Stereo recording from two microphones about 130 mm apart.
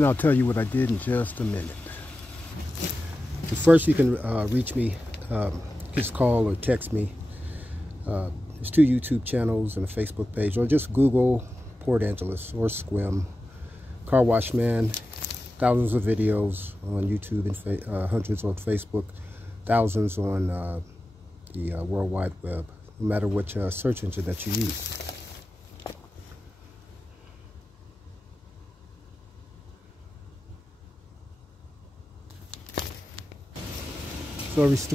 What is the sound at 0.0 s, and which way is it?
Speech, 15° left (ahead or behind).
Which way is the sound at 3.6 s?
15° right (ahead or behind).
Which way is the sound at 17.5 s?
15° right (ahead or behind).